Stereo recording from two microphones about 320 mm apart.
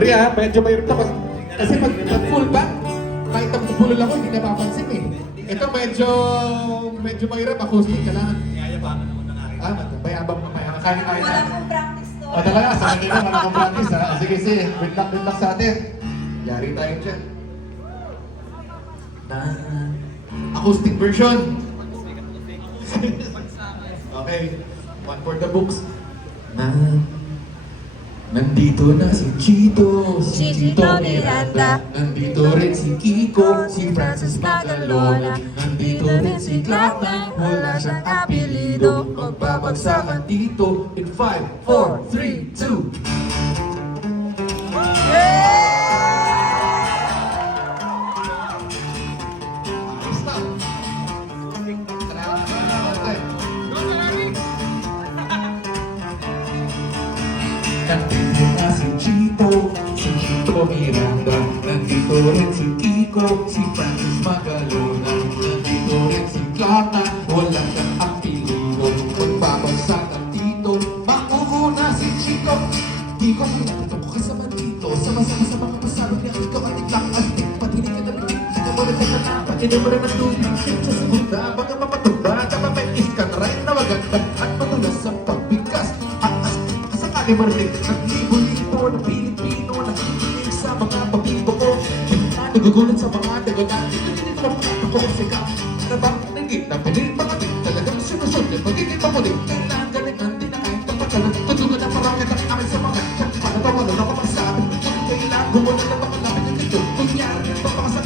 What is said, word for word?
Kaya medyo mayroon na pag... Kasi pag full back, kahit nagpupulol ako, hindi napapansin eh. Ito medyo... medyo mahirap acoustic. Kailangan... Yayabangan ako ng akin. Ah, mayabang na mayabang. Kaya kaya na. Wala akong practice to. O, taka na. Sa kanina, wala akong practice ha. Sige, sige. Wait lang, wait lang sa atin. Yari tayo dyan. Acoustic version. Okay. One for the books. Na... Nandito na si Chito, si Chito Miranda. Nandito rin si Kiko, si Francis Magalola. Nandito rin si Clara, wala siyang apelido. Magbabagsakan dito in five, four, three, two. Nandito na si Chito, si Chito Miranda. Nandito rin si Kiko, si Francis Magalola. Nandito rin si Clara, wala siyang apelido. Magbabagsakan dito, makukuna si Chito. Kiko, pinakita ko kasama dito. Sama-sama sa mga pasalo niya, ikaw at iklang astik. Patinig ka na rin, sino mo rin na na. Patinig mo rin na tubig, sa segunda. Baka mapatuba, kapapais ka na rin na maganda. At matulas sa pagbigas. Marinig, naglibo-libo ng Pilipino, nakikinig sa mga pabibo ko. Nagugulat sa mga dagonan, hindi ko ako sika. Nabakinigit na pinig mga din, talagang sinusunod, magiging mamuling. Kailangan galingan din na kahit kapatalan. Tutugan na marami ng amin sa mga tiyak. Para tawanan ako masabi, kailangan gumawa na mga lapit ng ito. Kunyari,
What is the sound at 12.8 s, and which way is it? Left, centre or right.
Speech, centre.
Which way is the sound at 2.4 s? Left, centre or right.
Centre.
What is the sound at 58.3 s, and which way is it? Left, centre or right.
Music, centre.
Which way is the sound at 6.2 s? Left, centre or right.
Centre.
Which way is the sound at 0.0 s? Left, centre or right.
Left.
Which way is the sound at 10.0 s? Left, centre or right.
Centre.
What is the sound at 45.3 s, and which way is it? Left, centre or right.
Music, centre.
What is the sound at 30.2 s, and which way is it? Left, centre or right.
Music, centre.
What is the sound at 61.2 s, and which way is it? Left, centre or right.
Music, centre.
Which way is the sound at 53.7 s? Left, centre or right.
Centre.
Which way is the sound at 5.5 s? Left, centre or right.
Centre.